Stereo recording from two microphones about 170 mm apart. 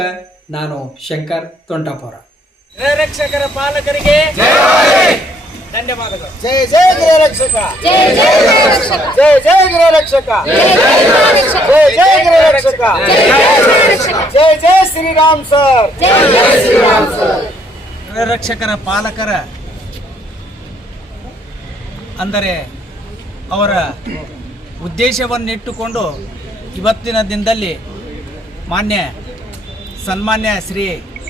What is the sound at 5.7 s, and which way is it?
A man's voice, 20° left (ahead or behind).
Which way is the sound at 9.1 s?
10° left (ahead or behind).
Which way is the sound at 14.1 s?
30° left (ahead or behind).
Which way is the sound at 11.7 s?
10° right (ahead or behind).